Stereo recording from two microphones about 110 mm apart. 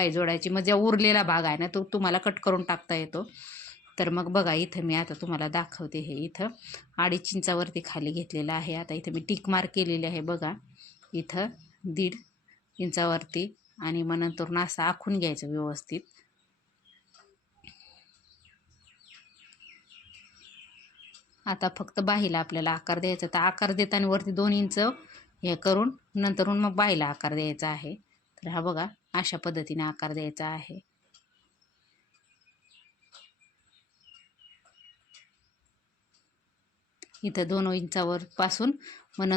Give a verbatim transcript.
जोडायची, मग ज्या उरलेला भाग आहे ना तो तुम्हाला कट करून टाकता येतो. तर मग बघा इथं मी आता तुम्हाला दाखवते. हे इथं अडीच इंचावरती खाली घेतलेलं आहे. आता इथं मी टिक मार्क केलेली आहे बघा, इथं दीड इंचावरती, आणि मग नंतर असं आखून घ्यायचं व्यवस्थित. आता फक्त बाहीला आपल्याला आकार द्यायचा. तर आकार देताना वरती दोन इंच हे करून नंतरून मग बाहीला आकार द्यायचा आहे. तर हा बघा अशा पद्धतीने आकार द्यायचा आहे. इथं दोन इंचावर पासून मग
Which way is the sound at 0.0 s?
25° left (ahead or behind).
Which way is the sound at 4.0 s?
30° left (ahead or behind).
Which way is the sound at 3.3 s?
15° left (ahead or behind).